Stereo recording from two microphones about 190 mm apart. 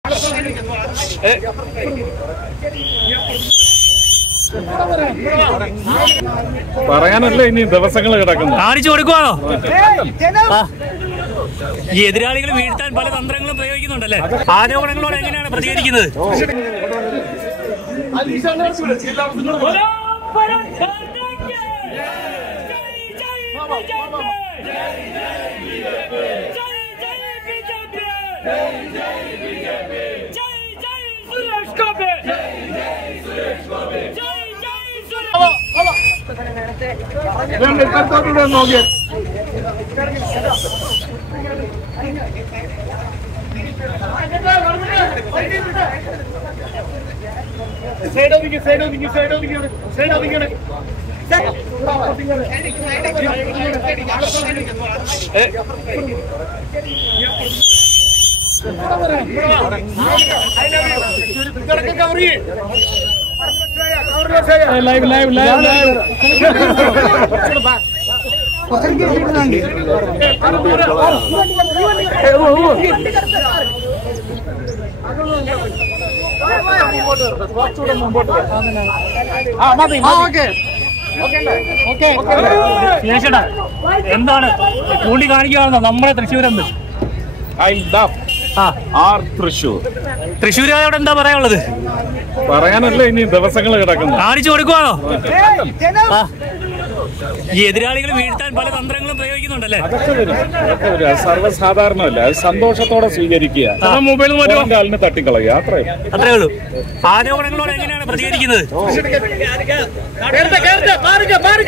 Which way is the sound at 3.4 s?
5° left (ahead or behind).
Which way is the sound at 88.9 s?
20° right (ahead or behind).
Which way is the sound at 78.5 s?
60° right (ahead or behind).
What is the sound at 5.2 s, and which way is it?
Speech, 60° right (ahead or behind).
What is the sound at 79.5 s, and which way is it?
Speech, 25° right (ahead or behind).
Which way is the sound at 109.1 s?
65° right (ahead or behind).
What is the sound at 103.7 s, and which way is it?
A man's voice, 15° left (ahead or behind).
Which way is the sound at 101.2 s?
25° right (ahead or behind).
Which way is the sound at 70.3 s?
65° right (ahead or behind).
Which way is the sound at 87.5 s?
40° right (ahead or behind).